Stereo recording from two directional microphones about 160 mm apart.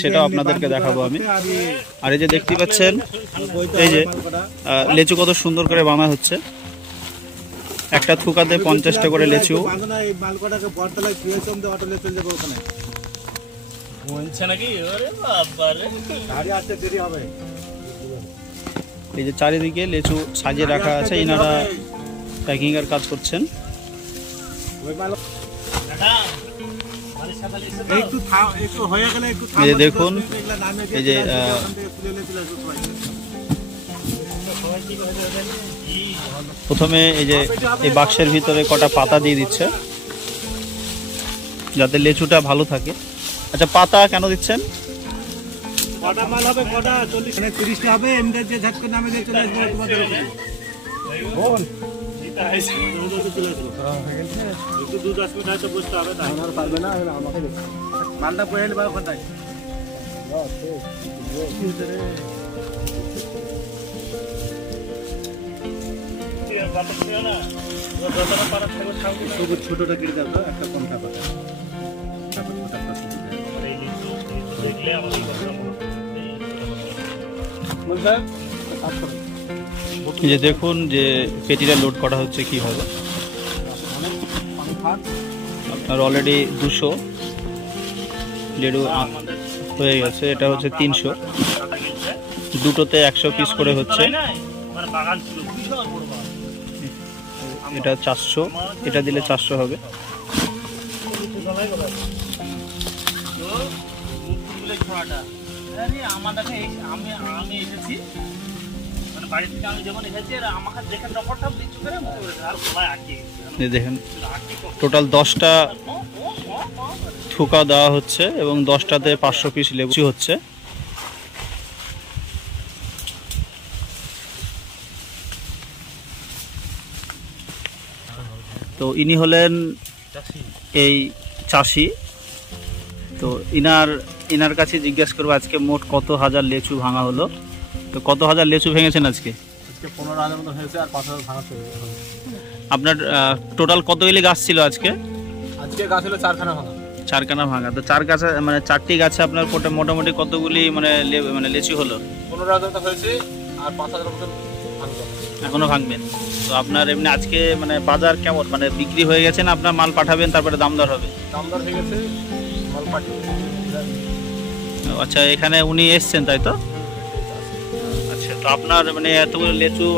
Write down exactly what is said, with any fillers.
সেটা আপনাদেরকে দেখাবো আমি। আর এই যে দেখতে পাচ্ছেন এই যে লেচু কত সুন্দর করে বাঁধা হচ্ছে, একটা থুকাতে পঞ্চাশটা করে লেচু। এই যে চারিদিকে লেচু সাজিয়ে রাখা আছে, ইনারা প্যাকিং এর কাজ করছেন। এই যে দেখুন এই যে প্রথমে এই যে এই বাক্সের ভিতরে কটা পাতা দিয়ে দিচ্ছে যাতে লেচুটা ভালো থাকে। আচ্ছা পাতা কেন দিচ্ছেন? কটা মাল হবে? কটা চল্লিশ মানে তিরিশটা হবে। এমদের যে ঝটকা নামে দিয়ে চলে আসবে তোমাদের বল এটা আছে দুধ চলে আসবে। একটু দুধ দশ মিনিট হয়তো বসতে হবে না, আমার পারবে না, আমাকে দে মালটা পয়েল বা কোথায় ছোটটা কেটে দাও, একটা কমটা পাতা যে দেখুন যে পেটিটা লোড করা হচ্ছে কিভাবে। আপনার অলরেডি দুশো লেডু হয়ে গেছে, এটা হচ্ছে তিনশো, দুটোতে একশো পিস করে হচ্ছে, এটা চারশো, এটা দিলে চারশো হবে। আমি এসেছি মানে বাড়ি থেকে, আমি যখন এসেছি আমাকে দেখে টপরটা লিচু করে আর গলায় আটকে গেছে। দেখেন টোটাল দশটা থুকা দেওয়া হচ্ছে এবং দশটাতে পাঁচশো পিস লেবু হচ্ছে। তো ইনি হলেন এই চাষি। তো ইনার ইনার কাছে জিজ্ঞাসা করবো আজকে মোট কত হাজার লেচু ভাঙা হলো। তো কত হাজার লেচু ভেঙেছেন আজকে? আজকে পনেরো হাজার মতো হয়েছে, আর পাঁচ হাজার ভাঙা চলে গেছে। আপনার টোটাল কতগুলি গাছ ছিল আজকে? আজকে গাছ হলো চারখানা ভাঙা। চারখানা ভাঙা। তো চার গাছে মানে চারটি গাছে আপনার মোটামুটি কতগুলি মানে মানে লেচু হলো? পনেরো হাজার হয়েছে, আর পাঁচ হাজার মতো এখনো ভাঙবেন। তো আপনার এমনি আজকে মানে বাজার কেমন, মানে বিক্রি হয়ে গেছে না আপনার মাল পাঠাবেন তারপরে দামদর হবে? দামদর হয়ে গেছে, মাল পাঠিয়ে। আচ্ছা এখানে উনি এসছেন তাই তো? আচ্ছা তো আপনার মানে এতগুলো লেচু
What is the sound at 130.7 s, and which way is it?
Speech, 15° right (ahead or behind).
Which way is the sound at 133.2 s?
15° right (ahead or behind).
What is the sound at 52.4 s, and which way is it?
Speech, 35° left (ahead or behind).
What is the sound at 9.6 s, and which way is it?
Speech, 45° right (ahead or behind).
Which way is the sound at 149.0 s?
40° left (ahead or behind).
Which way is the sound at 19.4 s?
5° left (ahead or behind).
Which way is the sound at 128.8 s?
15° right (ahead or behind).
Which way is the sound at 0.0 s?
5° right (ahead or behind).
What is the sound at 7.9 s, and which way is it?
Speech, 10° right (ahead or behind).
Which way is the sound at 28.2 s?
40° right (ahead or behind).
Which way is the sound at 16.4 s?
30° left (ahead or behind).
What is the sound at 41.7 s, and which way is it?
Speech, 10° right (ahead or behind).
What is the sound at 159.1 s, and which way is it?
A man's voice, 40° left (ahead or behind).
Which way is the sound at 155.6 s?
5° right (ahead or behind).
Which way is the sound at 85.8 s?
10° right (ahead or behind).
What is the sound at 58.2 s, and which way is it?
Speech, 25° right (ahead or behind).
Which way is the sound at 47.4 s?
55° right (ahead or behind).